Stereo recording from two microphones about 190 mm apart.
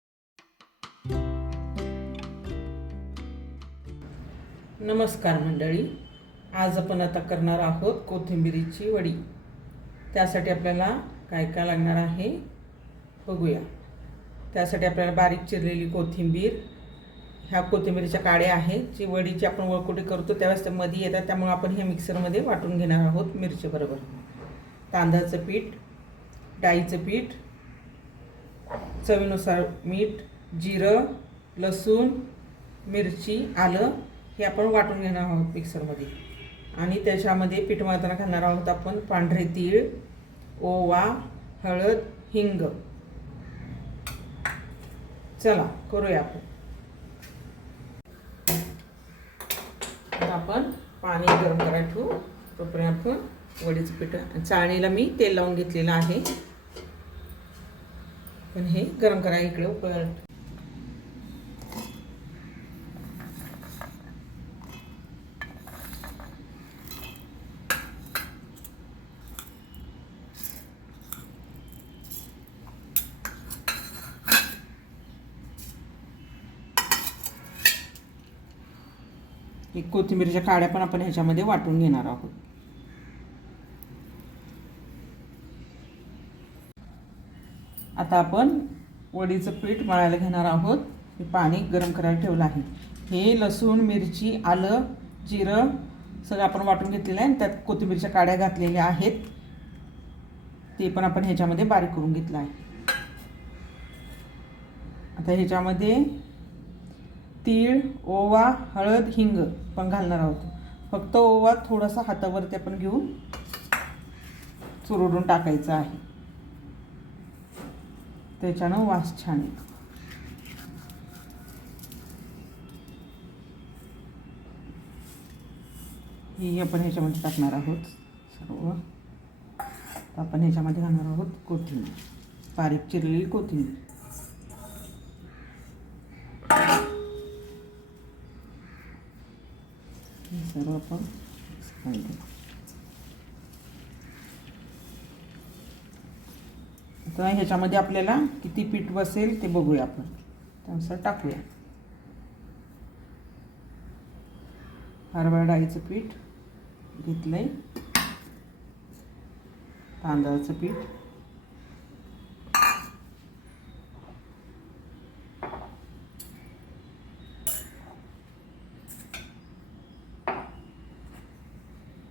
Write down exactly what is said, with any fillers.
नमस्कार मंडळी, आज आपण आता करणार आहोत कोथिंबीरीची वडी। त्यासाठी आपल्याला काय काय लागणार आहे बघूया। त्यासाठी आपल्याला बारीक चिरलेली कोथिंबीर, ह्या कोथिंबीरीच्या काड्या आहेत, जी वडीची आपण वळकुटी करतो त्यावेळेस मध्ये येतात, त्यामुळे आपण हे मिक्सरमध्ये वाटून घेणार आहोत मिरची बरोबर। तांदळाचं पीठ, डाळीचं पीठ, चवीनुसार मीठ, जिरं, लसूण, मिरची, आलं हे आपण वाटून घेणार आहोत मिक्सरमध्ये। आणि त्याच्यामध्ये पीठ मळताना घालणार आहोत आपण पांढरे तीळ, ओवा, हळद, हिंग। चला करूया आपण। आपण पाणी गरम करायला ठेवू, तोपर्यंत आपण वडीचं पीठ, चाळणीला मी तेल लावून घेतलेलं आहे, पण हे गरम करायला इकडे उकळायला। एक कोथिंबीरीच्या काड्या पण आपण ह्याच्यामध्ये वाटून घेणार आहोत। आता आपण वडीचं पीठ मळायला घेणार आहोत। हे पाणी गरम करायला ठेवलं आहे। हे लसूण, मिरची, आलं, जिरं सगळं आपण वाटून घेतलेलं आहे, त्यात कोथिंबीरीच्या काड्या घातलेल्या आहेत, ते पण आपण ह्याच्यामध्ये बारीक करून घेतलं आहे। आता ह्याच्यामध्ये तीळ, ओवा, हळद, हिंग पण घालणार आहोत। फक्त ओवा थोडासा हातावरती आपण घेऊन चुरडून टाकायचा आहे, त्याच्यानं वास छान येतो। ही आपण ह्याच्यामध्ये टाकणार आहोत सर्व। आपण ह्याच्यामध्ये घालणार आहोत कोथिंबीर, बारीक चिरलेली कोथिंबीर। सर्व आपण आता ह्याच्यामध्ये आपल्याला किती पीठ बसेल ते बघूया आपण, त्यानुसार टाकूया। हरभरा डाळीचं पीठ घेतलंय, तांदळाचं पीठ,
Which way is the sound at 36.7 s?
40° right (ahead or behind).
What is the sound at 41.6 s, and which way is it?
A woman's voice, 45° right (ahead or behind).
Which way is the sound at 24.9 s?
40° right (ahead or behind).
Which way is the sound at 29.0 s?
40° right (ahead or behind).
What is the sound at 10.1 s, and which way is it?
Speech, 45° right (ahead or behind).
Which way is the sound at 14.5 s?
45° right (ahead or behind).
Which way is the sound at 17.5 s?
40° right (ahead or behind).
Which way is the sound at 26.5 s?
45° right (ahead or behind).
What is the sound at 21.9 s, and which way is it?
A woman's voice, 40° right (ahead or behind).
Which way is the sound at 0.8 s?
Centre (ahead or behind).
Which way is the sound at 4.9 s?
45° right (ahead or behind).